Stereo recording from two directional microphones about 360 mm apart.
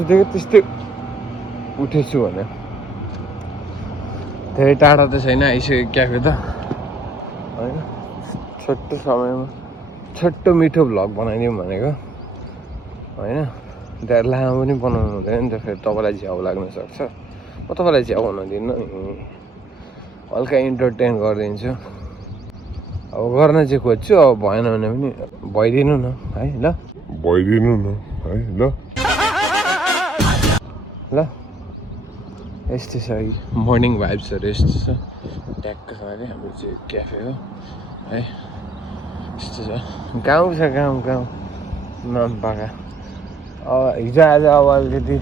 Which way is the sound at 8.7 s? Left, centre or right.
Centre.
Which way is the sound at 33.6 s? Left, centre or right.
Centre.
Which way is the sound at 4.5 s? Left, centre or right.
Centre.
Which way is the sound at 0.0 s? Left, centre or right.
Centre.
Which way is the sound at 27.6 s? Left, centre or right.
Centre.